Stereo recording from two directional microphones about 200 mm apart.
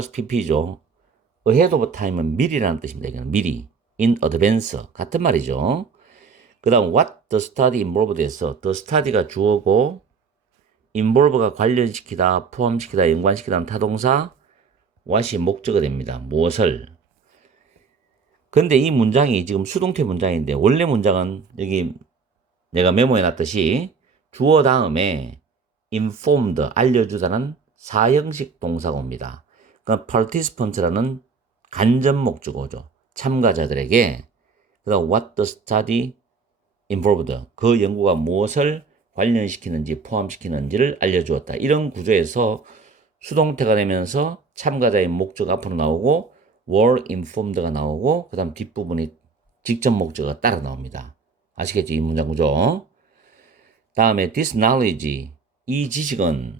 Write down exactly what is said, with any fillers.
피피죠. ahead of time은 미리라는 뜻입니다. 이건 미리. in advance 같은 말이죠. 그 다음 what the study involved에서 the study가 주어고 involve가 관련시키다, 포함시키다, 연관시키다는 타동사 what이 목적어 됩니다. 무엇을. 근데 이 문장이 지금 수동태 문장인데 원래 문장은 여기 내가 메모해 놨듯이 주어 다음에 informed, 알려주다는 사형식 동사가 옵니다. 그러니까 participant라는 간접 목적어죠. 참가자들에게. 그 다음 what the study involved, 그 연구가 무엇을 관련시키는지 포함시키는지를 알려주었다. 이런 구조에서 수동태가 되면서 참가자의 목적어 앞으로 나오고 were informed가 나오고 그 다음 뒷부분이 직접 목적어가 따라 나옵니다. 아시겠죠? 이 문장 구조. 다음에 this knowledge, 이 지식은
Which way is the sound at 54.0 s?
45° right (ahead or behind).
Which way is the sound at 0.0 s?
35° right (ahead or behind).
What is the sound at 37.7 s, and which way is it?
Speech, 35° right (ahead or behind).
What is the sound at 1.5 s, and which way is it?
Speech, 45° right (ahead or behind).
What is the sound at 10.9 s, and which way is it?
Speech, 35° right (ahead or behind).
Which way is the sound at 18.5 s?
35° right (ahead or behind).